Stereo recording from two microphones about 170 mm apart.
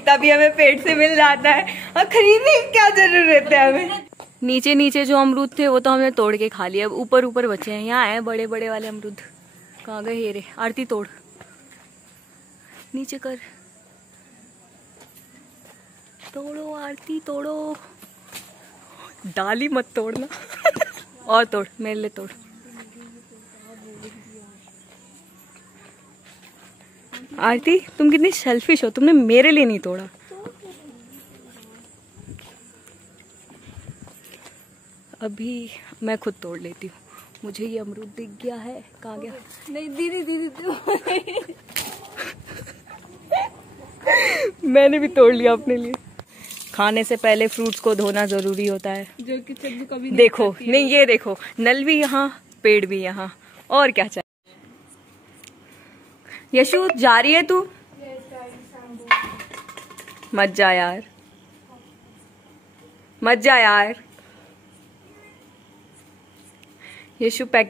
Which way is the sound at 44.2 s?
Centre (ahead or behind).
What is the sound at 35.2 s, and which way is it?
Speech, 25° left (ahead or behind).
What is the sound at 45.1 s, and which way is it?
Speech, 5° left (ahead or behind).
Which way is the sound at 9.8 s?
5° right (ahead or behind).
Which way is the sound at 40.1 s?
20° left (ahead or behind).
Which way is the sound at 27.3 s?
5° left (ahead or behind).